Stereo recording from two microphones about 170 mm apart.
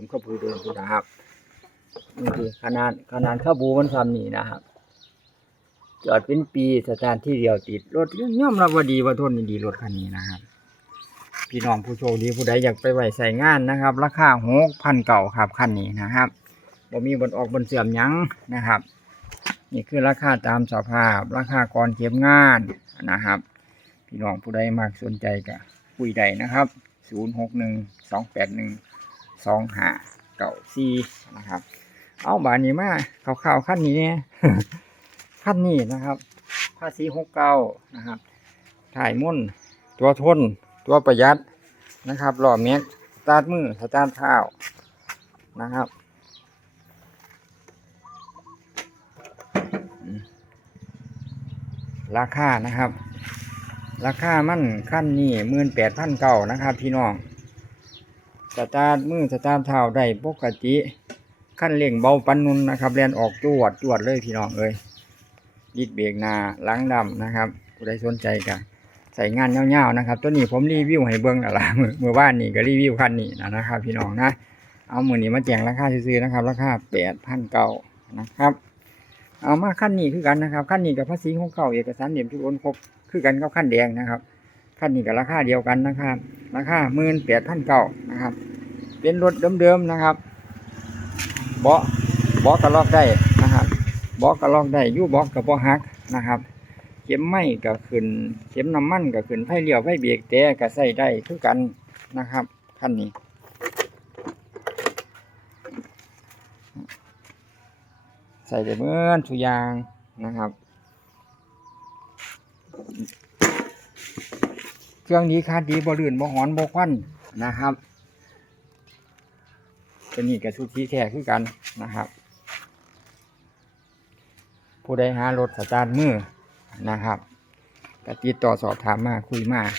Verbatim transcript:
ข้าวบูเดินไปนะครับนี่คือขนาดขนาดข้าวบูมันทำนี่นะครับจอดเป็นปีสถานที่เดียวติดรถย่อมรับว่าดีว่าทนดีรถคันนี้นะครับพี่น้องผู้โชคดีผู้ใดอยากไปไหวใส่งานนะครับราคาหกพันเก่าครับคันนี้นะครับบ่มีบนออกบนเสื่อมยั้งนะครับนี่คือราคาตามสภาพราคาก่อนเก็บงานนะครับพี่น้องผู้ใดมากสนใจก็คุยได้นะครับศูนย์หกหนึ่งสองแปดหนึ่งสองห้าเก้าสี่นะครับเอาบาทนี้มาข่าวๆขั้นนี้ขั้นนี้นะครับภาษีหกเก้านะครับถ่ายมุ่นตัวทนตัวประหยัดนะครับหล่อแม็กสตาร์ทมือสตาร์ทเท้านะครับราคานะครับราคามันขั้นนี้หมื่นแปดพันเก้านะครับพี่น้องสตาร์ทมือสตาร์ทเท้าได้ปกติขั้นเร่งเบาปันนุนนะครับแลนออกจวดจวดเลยพี่น้องเอ้ยดิดเบรกหน้าล้างดำนะครับผู้ใดสนใจกันใส่งานเงาๆนะครับตัวนี้ผมรีวิวให้เบิ้งนั่นแหละเมื่อวานนี้ก็รีวิวคันนี้นะครับพี่น้องนะเอามือนี้มาแจ้งราคาซื้อๆนะครับราคาแปดพันเก้านะครับเอามาขั้นนี้คือกันนะครับขั้นนี้กับภาษีของเก่าเอกสารเดี่ยมทุกคนครบคือกันกับขั้นแดงนะครับขั้นนี้กับราคาเดียวกันนะครับราคาหมื่นแปดพันเก้านะครับเป็นรถเดิมๆนะครับเบาะเบาะกระลอกได้นะครับเบาะกระลอกได้ยู่เบาะกับเบาะฮักนะครับเข็มไม้กับขึ้นเข็มน้ำมันกับขึ้นไฟเลี้ยวไฟเบรกแต่กับใส่ได้คือกันนะครับขั้นนี้ใส่ได้เหมือนทุกอย่างนะครับเครื่องนี้คาดดีบ่ลื่นบ่หอนบ่ควันนะครับตัวนี้กับชุดสีแท้คือกันนะครับผู้ใดหารถสตาร์ทมือนะครับก็ติดต่อสอบถามมาคุยมา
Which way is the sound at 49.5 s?
5° right (ahead or behind).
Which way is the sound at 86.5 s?
10° left (ahead or behind).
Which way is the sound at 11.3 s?
Centre (ahead or behind).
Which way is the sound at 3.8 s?
15° left (ahead or behind).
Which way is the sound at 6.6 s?
60° right (ahead or behind).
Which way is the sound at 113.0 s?
20° left (ahead or behind).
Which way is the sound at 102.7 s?
45° left (ahead or behind).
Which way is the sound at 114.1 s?
10° left (ahead or behind).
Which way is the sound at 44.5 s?
10° right (ahead or behind).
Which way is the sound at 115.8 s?
10° left (ahead or behind).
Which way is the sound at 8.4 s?
Centre (ahead or behind).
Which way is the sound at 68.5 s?
5° left (ahead or behind).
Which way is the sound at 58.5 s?
5° left (ahead or behind).